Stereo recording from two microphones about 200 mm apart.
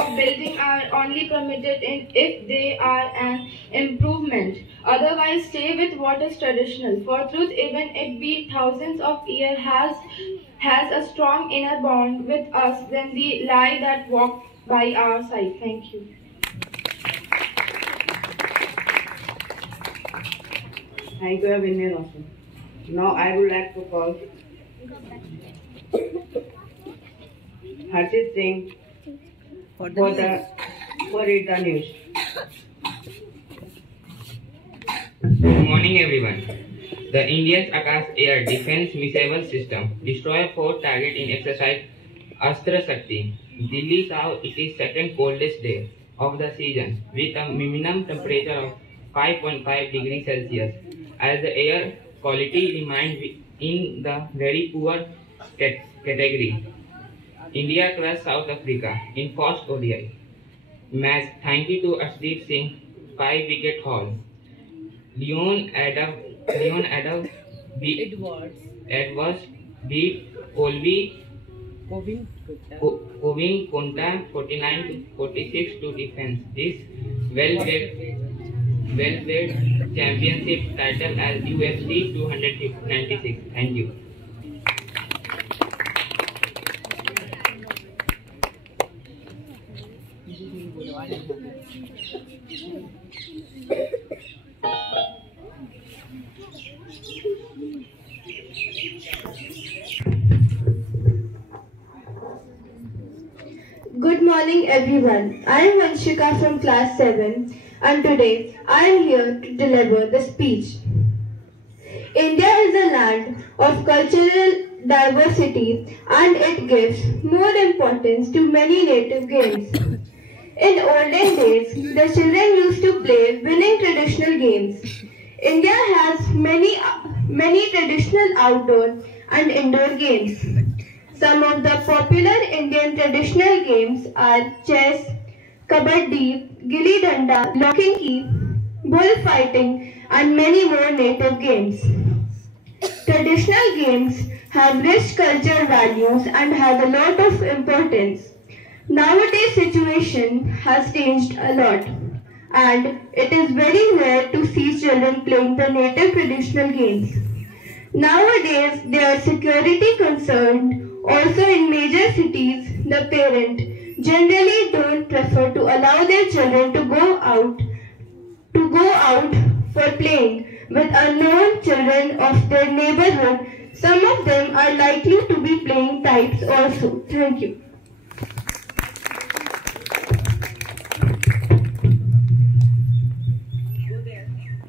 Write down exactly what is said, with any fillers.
building are only permitted in if they are an improvement. Otherwise, stay with what is traditional. For truth, even if be thousands of years, has has a strong inner bond with us than the lie that walked by our side. Thank you. Thank you, Vinay also. Now I would like to call Harshit Singh for the, for the for read the news. Good morning, everyone. The Indian Akash Air Defense Missile System destroyed four targets in exercise Astra Shakti. Delhi saw its second coldest day of the season with a minimum temperature of five point five degrees Celsius. As the air quality remained in the very poor category, India crushed South Africa in first O D I match. Thank you to Arshdeep Singh five wicket haul. Leon Adam Leon Adam beat Edwards Edwards beat Colby Kovin Konta forty-nine to forty-six to defense this well-played well-played championship title as U F C two ninety-six. Thank you. Good morning, everyone. I am Vanshika from class seven, and today I am here to deliver the speech. India is a land of cultural diversity, and it gives more importance to many native games. In olden days, the children used to play winning traditional games. India has many, many traditional outdoor and indoor games. Some of the popular Indian traditional games are chess, kabaddi, gilli danda, locking key, bullfighting, and many more native games. Traditional games have rich cultural values and have a lot of importance. Nowadays, situation has changed a lot, and it is very rare to see children playing the native traditional games. Nowadays, there are security concerns. Also, in major cities, the parents generally don't prefer to allow their children to go out to go out for playing with unknown children of their neighborhood. Some of them are likely to be playing types also. Thank you.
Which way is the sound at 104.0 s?
45° left (ahead or behind).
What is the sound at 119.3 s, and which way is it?
A woman's voice, 20° left (ahead or behind).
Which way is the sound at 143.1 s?
45° left (ahead or behind).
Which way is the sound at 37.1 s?
50° left (ahead or behind).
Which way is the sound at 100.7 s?
40° left (ahead or behind).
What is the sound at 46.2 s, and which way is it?
Speech, 45° left (ahead or behind).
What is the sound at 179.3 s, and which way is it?
Music, 60° left (ahead or behind).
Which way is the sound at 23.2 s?
40° left (ahead or behind).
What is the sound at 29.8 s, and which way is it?
A man's voice, 60° left (ahead or behind).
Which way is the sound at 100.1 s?
35° left (ahead or behind).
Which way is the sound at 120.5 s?
50° left (ahead or behind).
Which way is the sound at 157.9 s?
45° left (ahead or behind).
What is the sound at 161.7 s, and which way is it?
Speech, 45° left (ahead or behind).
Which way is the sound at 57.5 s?
55° left (ahead or behind).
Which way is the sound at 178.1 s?
60° left (ahead or behind).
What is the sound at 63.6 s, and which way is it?
Speech, 40° left (ahead or behind).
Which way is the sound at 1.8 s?
45° left (ahead or behind).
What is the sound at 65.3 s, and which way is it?
Speech, 45° left (ahead or behind).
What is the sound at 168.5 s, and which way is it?
Speech, 45° left (ahead or behind).